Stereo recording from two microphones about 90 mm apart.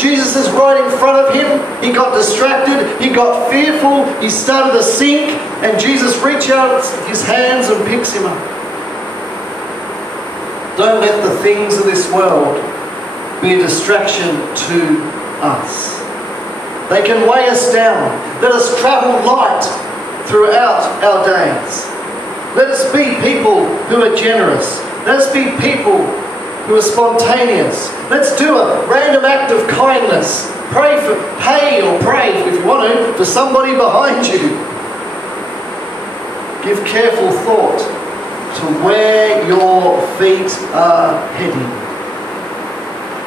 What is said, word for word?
Jesus is right in front of him. He got distracted. He got fearful. He started to sink. And Jesus reaches out his hands and picks him up. Don't let the things of this world be a distraction to us. They can weigh us down. Let us travel light throughout our days. Let us be people who are generous. Let us be people who are spontaneous. Let's do a random act of kindness. Pray for, pay or pray if you want to, for somebody behind you. Give careful thought to where your feet are heading.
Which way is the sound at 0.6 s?
20° right (ahead or behind).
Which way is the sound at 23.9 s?
15° right (ahead or behind).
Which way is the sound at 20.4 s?
15° right (ahead or behind).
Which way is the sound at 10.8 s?
20° right (ahead or behind).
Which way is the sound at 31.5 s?
20° right (ahead or behind).